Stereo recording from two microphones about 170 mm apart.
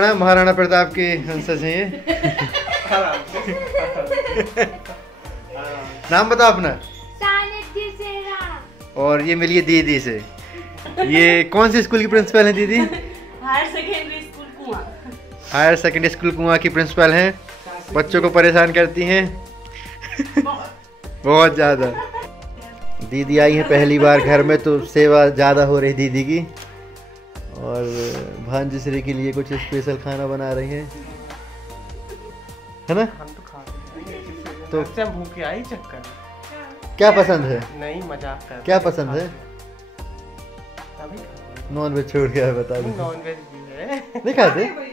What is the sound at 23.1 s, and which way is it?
Speech, 5° right (ahead or behind).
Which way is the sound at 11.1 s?
10° left (ahead or behind).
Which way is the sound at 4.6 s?
25° left (ahead or behind).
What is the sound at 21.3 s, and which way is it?
A man's voice, 10° left (ahead or behind).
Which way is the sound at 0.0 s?
20° left (ahead or behind).